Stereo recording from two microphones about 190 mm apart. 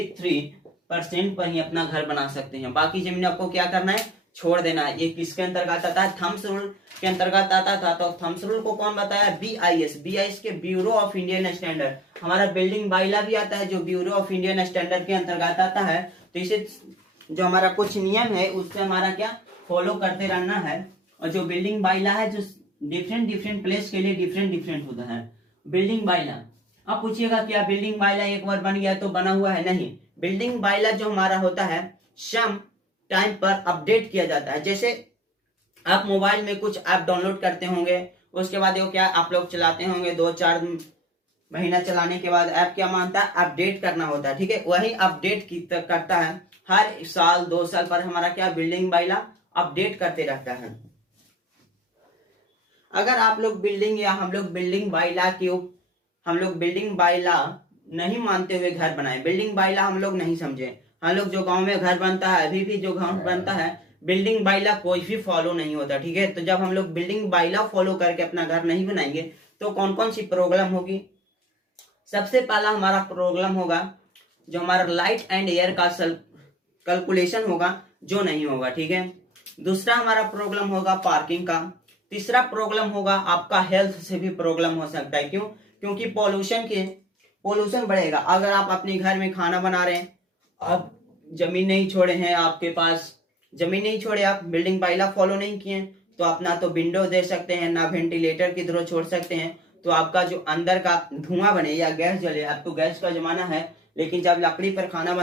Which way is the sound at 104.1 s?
15° right (ahead or behind).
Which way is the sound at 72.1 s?
Centre (ahead or behind).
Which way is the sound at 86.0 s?
Centre (ahead or behind).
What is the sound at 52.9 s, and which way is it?
Speech, 25° right (ahead or behind).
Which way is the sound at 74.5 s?
Centre (ahead or behind).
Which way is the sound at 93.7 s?
Centre (ahead or behind).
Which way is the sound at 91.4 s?
Centre (ahead or behind).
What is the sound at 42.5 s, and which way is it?
Speech, 10° right (ahead or behind).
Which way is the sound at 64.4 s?
Centre (ahead or behind).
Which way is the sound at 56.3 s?
10° left (ahead or behind).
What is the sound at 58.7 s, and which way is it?
Speech, 10° left (ahead or behind).